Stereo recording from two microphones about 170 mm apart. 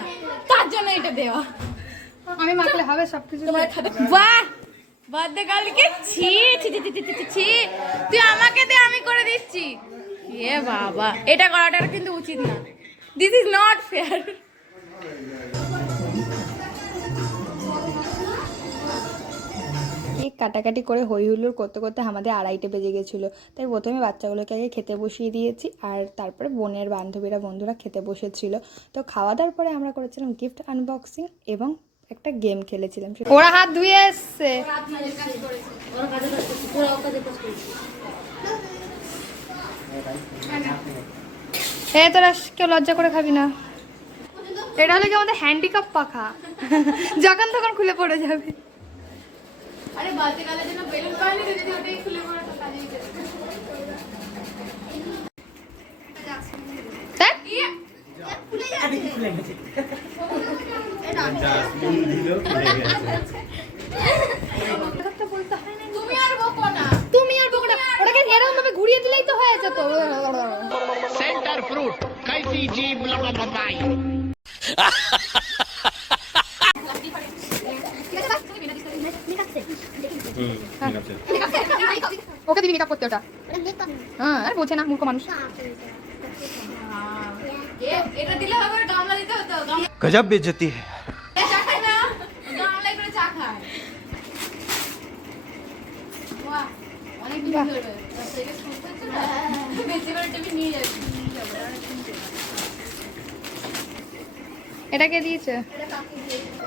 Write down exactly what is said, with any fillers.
তার জন্য এটা দেওয়া। আমি মাখলে হবে সবকিছু। বাহ বার্থডে গার্লকে ছি ছি ছি ছি, তুই আমাকে দে আমি করে দিচ্ছি। এ বাবা, এটা করাটা কিন্তু উচিত না। This is not fair. Cake কাটাকাটি করে হই হুল্লোড় করতে করতে আমাদের আড়াইটে বেজে গেছিলো। তাই প্রথমে বাচ্চাগুলোকে আগে খেতে বসিয়ে দিয়েছি, আর তারপরে বোনের বান্ধবীরা বন্ধুরা খেতে বসেছিল। তো খাওয়া দাওয়ার পরে আমরা করেছিলাম গিফট আনবক্সিং এবং একটা গেম খেলেছিলাম। ওরা হাত ধুয়ে এসছে। হ্যাঁ, তোরা কেউ লজ্জা করে খাবি না। এটা হলো কি আমাদের হ্যান্ডিক্যাপ পাখা, যখন তখন খুলে পড়ে যাবে। আরে বাচ্চা কালের জন্য বেলুন বানিয়ে দিতে ওটাই খুলে পড়ে তো কাজেই যাবে। দেখ ইয়া খুলে যাচ্ছে, খুলে গেছে। এটা জাসমিন দিল খুলে গেছে। কথা বলতে হয় না, তুমি আর বকো না, তুমি আর বকো না। ওটাকে এরকম ভাবে ঘুরিয়ে দিলেই তো হয়ে যেত। সেন্টার ফ্রুট কাইসি জিব লড়া বাবাই। ওকে দিবি মেকআপ করতে ওটা। হ্যাঁ, আরে বোঝে না মূর্খ মানুষ। এটা দিলে হবে, গামলা দিতে হতো। গজব বেইজ্জতি है। এ চা খায় না, গামলা করে চা খায়। বাহ, অনেক দিন ধরে এটা শুনতে হচ্ছে না। বেশি করে টিভি নিয়ে যাবি। এটাকে দিয়েছে, এটা কাকে দিয়েছে?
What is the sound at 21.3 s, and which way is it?
A woman's voice, 35° right (ahead or behind).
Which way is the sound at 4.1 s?
10° right (ahead or behind).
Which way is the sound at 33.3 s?
Centre (ahead or behind).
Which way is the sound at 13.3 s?
5° left (ahead or behind).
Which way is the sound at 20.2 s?
35° right (ahead or behind).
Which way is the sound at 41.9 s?
Centre (ahead or behind).